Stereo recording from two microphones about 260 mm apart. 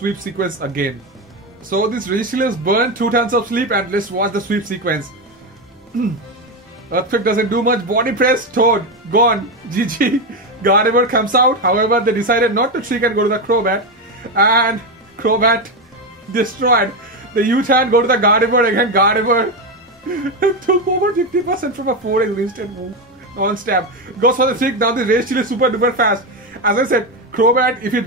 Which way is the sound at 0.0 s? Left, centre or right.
Right.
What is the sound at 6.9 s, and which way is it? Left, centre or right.
Speech, right.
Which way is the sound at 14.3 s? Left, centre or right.
Right.